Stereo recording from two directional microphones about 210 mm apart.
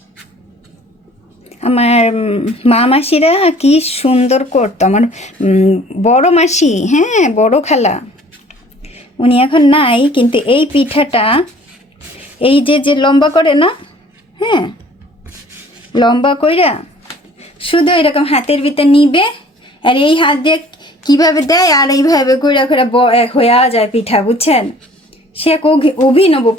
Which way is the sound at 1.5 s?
30° left (ahead or behind).